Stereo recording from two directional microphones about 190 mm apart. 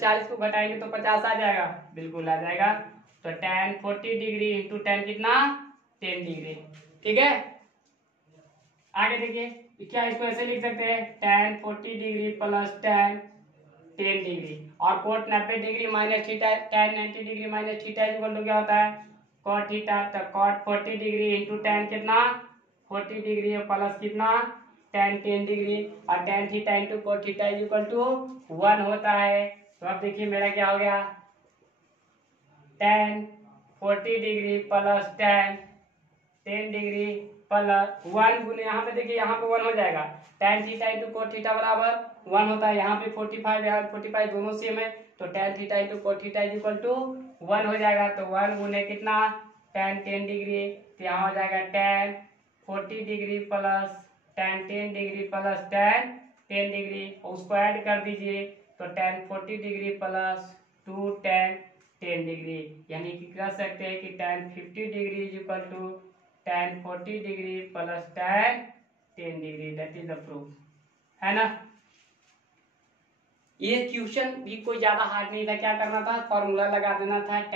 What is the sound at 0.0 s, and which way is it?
A woman's voice, 15° right (ahead or behind).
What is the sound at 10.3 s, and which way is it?
Speech, 20° right (ahead or behind).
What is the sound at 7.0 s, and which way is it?
A woman's voice, 25° right (ahead or behind).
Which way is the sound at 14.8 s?
15° right (ahead or behind).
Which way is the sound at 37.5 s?
Centre (ahead or behind).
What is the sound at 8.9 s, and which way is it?
A woman's voice, 10° right (ahead or behind).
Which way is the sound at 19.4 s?
15° right (ahead or behind).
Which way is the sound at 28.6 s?
10° right (ahead or behind).